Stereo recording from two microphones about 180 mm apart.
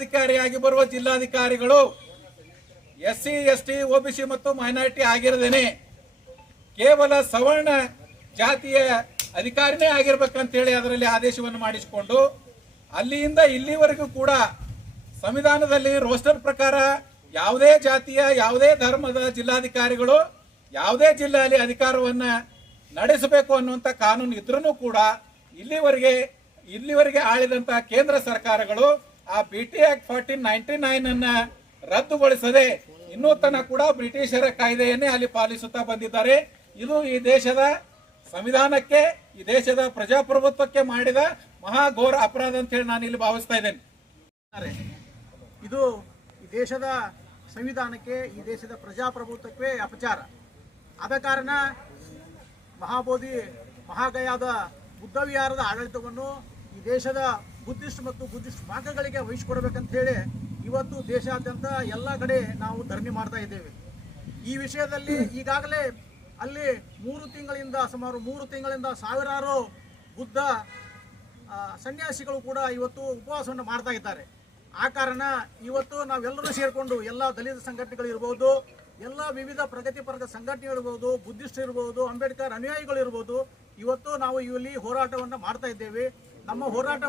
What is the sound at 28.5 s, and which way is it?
Speech, 25° right (ahead or behind).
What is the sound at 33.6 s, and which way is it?
Speech, 25° right (ahead or behind).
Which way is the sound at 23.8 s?
Centre (ahead or behind).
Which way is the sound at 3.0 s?
5° right (ahead or behind).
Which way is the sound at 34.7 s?
5° right (ahead or behind).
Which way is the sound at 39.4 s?
30° right (ahead or behind).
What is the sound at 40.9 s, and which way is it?
Speech, 30° right (ahead or behind).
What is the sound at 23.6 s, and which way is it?
Speech, 25° right (ahead or behind).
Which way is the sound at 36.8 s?
5° right (ahead or behind).